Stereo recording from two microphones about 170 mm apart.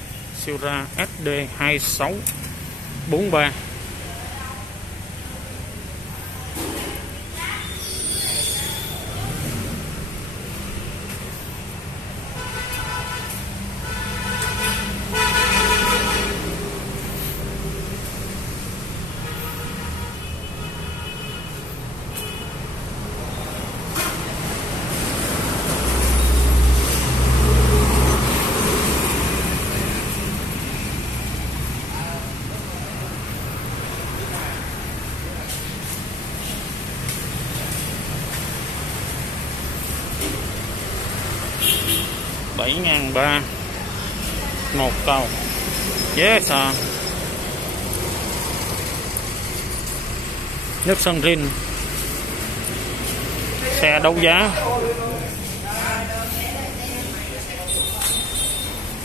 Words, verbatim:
Siura ét đê hai sáu bốn ba. bảy ngàn ba một cầu. Yes à. Nước sân rin. Xe đấu giá.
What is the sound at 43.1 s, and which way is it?
Speech, 5° right (ahead or behind).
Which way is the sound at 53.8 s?
10° right (ahead or behind).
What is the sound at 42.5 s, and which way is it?
Speech, 25° right (ahead or behind).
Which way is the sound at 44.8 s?
Centre (ahead or behind).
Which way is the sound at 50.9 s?
10° right (ahead or behind).